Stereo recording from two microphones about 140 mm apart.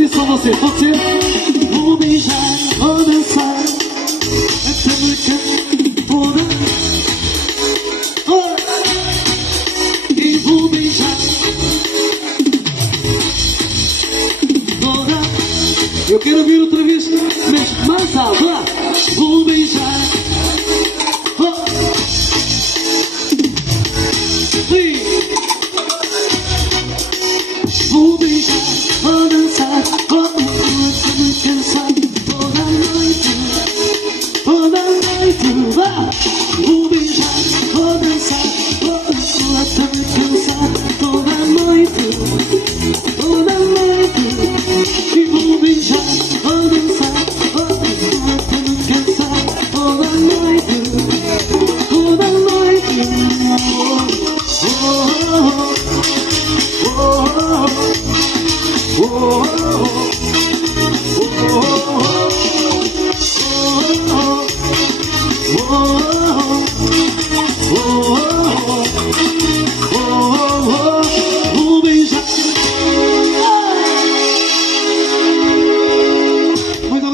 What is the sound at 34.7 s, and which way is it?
Music, 50° right (ahead or behind).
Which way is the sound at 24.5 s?
55° right (ahead or behind).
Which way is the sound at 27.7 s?
55° right (ahead or behind).